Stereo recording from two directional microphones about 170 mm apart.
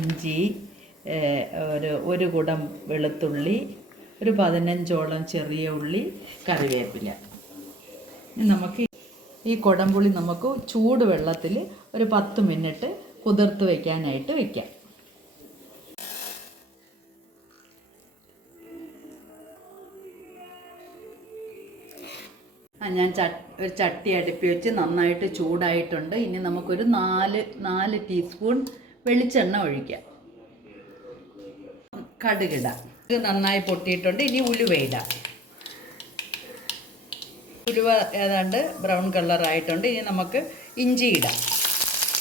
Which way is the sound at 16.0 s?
40° left (ahead or behind).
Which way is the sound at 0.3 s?
45° right (ahead or behind).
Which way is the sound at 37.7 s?
50° left (ahead or behind).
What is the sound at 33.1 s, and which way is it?
A woman's voice, 60° left (ahead or behind).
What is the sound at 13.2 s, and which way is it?
Speech, 30° right (ahead or behind).